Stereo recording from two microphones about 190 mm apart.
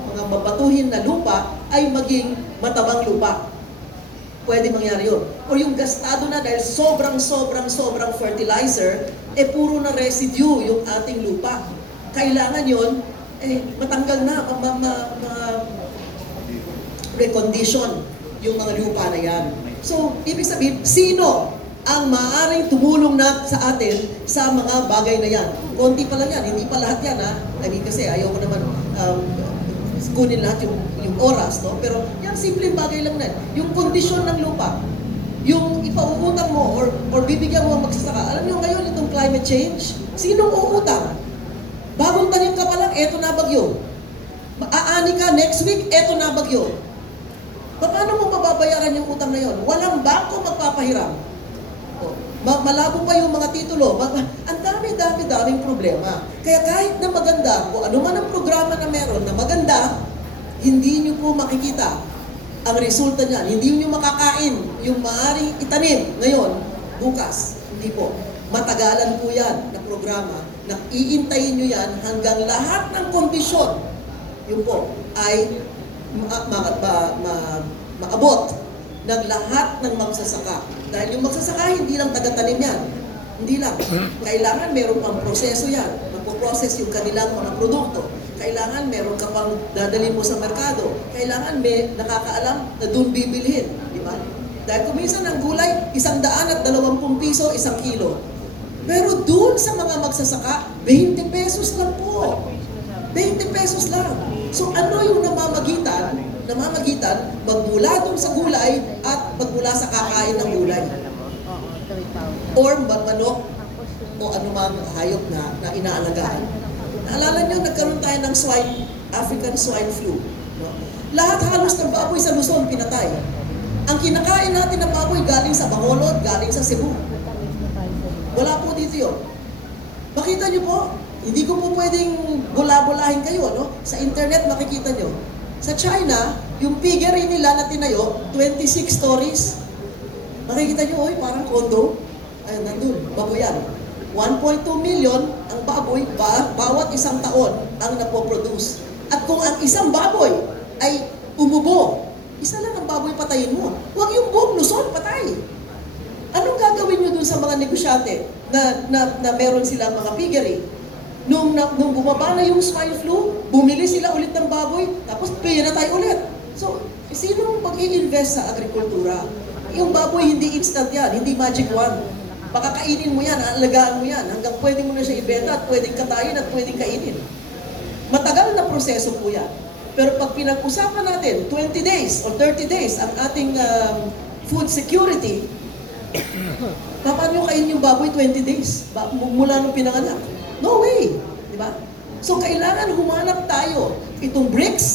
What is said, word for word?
mga mabatuhin na lupa ay maging matabang lupa. Pwede mangyari yun. O yung gastado na dahil sobrang, sobrang, sobrang fertilizer, eh puro na residue yung ating lupa. Kailangan yun, eh matanggal na, ma, ma, ma, recondition yung mga lupa na yan. So, ibig sabihin, sino ang maaaring tumulong na sa atin sa mga bagay na yan? Konti pa lang yan, hindi pa lahat yan, ha? I mean, kasi ayaw ko naman um, kunin lahat yung, yung oras, no? Pero yung simpleng bagay lang na, yung kondisyon ng lupa, yung ipauutang mo or, or bibigyan mo ang magsasaka. Alam niyo ngayon itong climate change, sinong uutang? Bagong tanim ka pa lang, eto na bagyo. Aani ka next week, eto na bagyo. Paano mo mababayaran yung utang na yon? Walang bangko magpapahiram. O, malabo pa yung mga titulo. Ang dami-dami-daming problema. Kaya kahit na maganda, o ano man ang programa na meron na maganda, hindi nyo po makikita ang resulta niyan. Hindi nyo makakain yung maaaring itanim ngayon, bukas. Hindi po. Matagalan po yan na programa na iintayin nyo yan hanggang lahat ng kondisyon, yun po, ay ma ma ma ma maabot ng lahat ng magsasaka. Dahil yung magsasaka, hindi lang taga-tanim yan. Hindi lang. Kailangan meron pang proseso yan. Magpo-process yung kanilang mga produkto. Kailangan meron ka pang dadalhin mo sa merkado. Kailangan may nakakaalam na doon bibilhin. Di ba? Dahil kuminsan ng gulay, isang daan at dalawampung piso, isang kilo. Pero doon sa mga magsasaka, twenty pesos lang po. twenty pesos lang. So ano yung namamagitan? Namamagitan, magmula doon sa gulay at magmula sa kakain ng gulay. Or manok o anumang hayop na, na inaalagaan. Naalala nyo, nagkaroon tayo ng swine, African swine flu. No? Lahat halos ng baboy sa Luzon pinatay. Ang kinakain natin ng baboy galing sa Bacolod, galing sa Cebu. Wala po dito yun. Makita nyo po, hindi ko po pwedeng bula-bulahin kayo, no? Sa internet makikita nyo. Sa China, yung piggery nila na tinayo, twenty-six stories. Makikita nyo, oy, parang condo. Ayun, nandun, baboyan. one point two million ang baboy, ba, bawat isang taon ang napoproduce. At kung ang isang baboy ay umubo, isa lang ang baboy patayin mo. Huwag yung buong Luzon, patay. Anong gagawin nyo dun sa mga negosyante na, na, na meron silang mga piggery? Nung, nung bumaba na yung swine flu, bumili sila ulit ng baboy, tapos pinatay ulit. So, sino mag-i-invest sa agrikultura? Yung baboy, hindi instant yan, hindi magic one. Baka kainin mo yan, aalagaan mo yan, hanggang pwede mo na siya ibenta at pwedeng katayin at pwedeng kainin. Matagal na proseso po yan. Pero pag pinag-usapan natin, twenty days or thirty days ang ating um, food security, paano kainin yung baboy twenty days? Ba mula nung pinanganak? No way! Di ba? So, kailangan humanap tayo itong bricks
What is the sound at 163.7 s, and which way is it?
A woman's voice, 50° right (ahead or behind).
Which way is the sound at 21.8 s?
50° right (ahead or behind).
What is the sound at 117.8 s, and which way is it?
A woman's voice, 55° right (ahead or behind).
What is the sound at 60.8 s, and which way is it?
A woman's voice, 55° right (ahead or behind).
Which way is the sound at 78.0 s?
55° right (ahead or behind).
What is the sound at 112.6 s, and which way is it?
A woman's voice, 55° right (ahead or behind).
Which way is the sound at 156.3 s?
50° right (ahead or behind).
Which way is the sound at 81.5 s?
50° right (ahead or behind).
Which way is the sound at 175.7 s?
50° right (ahead or behind).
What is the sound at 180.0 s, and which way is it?
A woman's voice, 55° right (ahead or behind).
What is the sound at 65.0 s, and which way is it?
A woman's voice, 50° right (ahead or behind).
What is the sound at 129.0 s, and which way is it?
A woman's voice, 50° right (ahead or behind).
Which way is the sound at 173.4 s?
55° right (ahead or behind).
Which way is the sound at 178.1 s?
50° right (ahead or behind).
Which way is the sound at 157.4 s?
50° right (ahead or behind).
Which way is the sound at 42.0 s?
50° right (ahead or behind).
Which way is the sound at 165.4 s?
50° right (ahead or behind).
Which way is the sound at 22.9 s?
55° right (ahead or behind).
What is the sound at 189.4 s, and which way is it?
A woman's voice, 55° right (ahead or behind).